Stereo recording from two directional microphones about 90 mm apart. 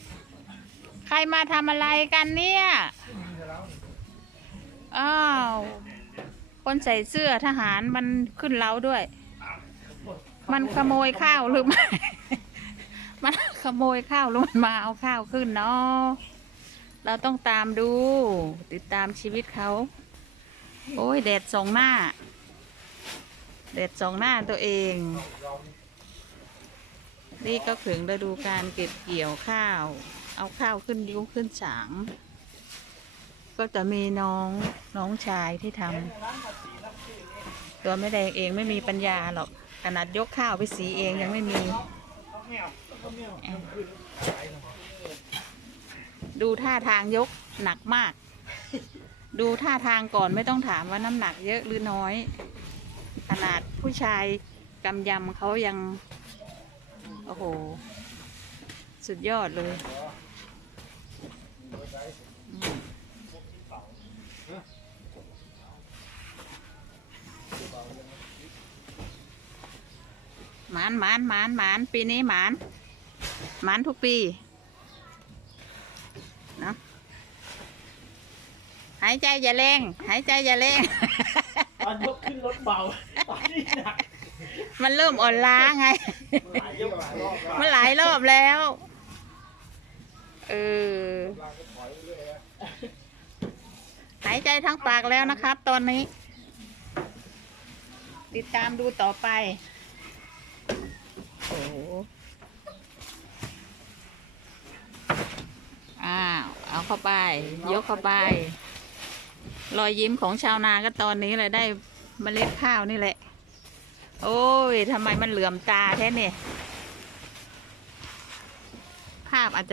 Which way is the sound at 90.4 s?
25° right (ahead or behind).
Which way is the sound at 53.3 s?
45° right (ahead or behind).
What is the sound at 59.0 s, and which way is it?
Speech, 35° right (ahead or behind).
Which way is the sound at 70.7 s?
45° right (ahead or behind).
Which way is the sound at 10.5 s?
25° right (ahead or behind).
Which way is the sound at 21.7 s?
65° right (ahead or behind).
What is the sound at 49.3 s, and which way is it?
Speech, 50° right (ahead or behind).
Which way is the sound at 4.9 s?
25° right (ahead or behind).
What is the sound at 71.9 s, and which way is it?
Speech, 35° right (ahead or behind).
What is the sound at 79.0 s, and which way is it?
Speech, 30° right (ahead or behind).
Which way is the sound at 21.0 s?
75° right (ahead or behind).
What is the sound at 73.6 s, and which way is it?
Speech, 35° right (ahead or behind).